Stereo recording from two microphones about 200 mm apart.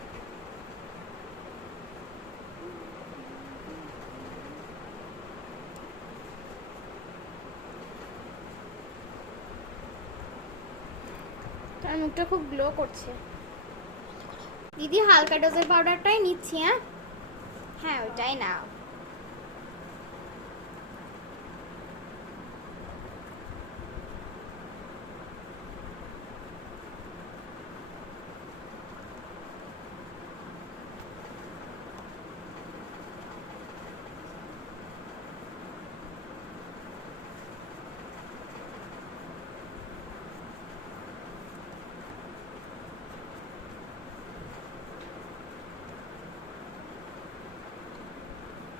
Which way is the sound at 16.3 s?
40° right (ahead or behind).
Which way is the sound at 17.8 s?
40° right (ahead or behind).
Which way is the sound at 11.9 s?
45° right (ahead or behind).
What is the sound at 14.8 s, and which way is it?
A child's voice, 45° right (ahead or behind).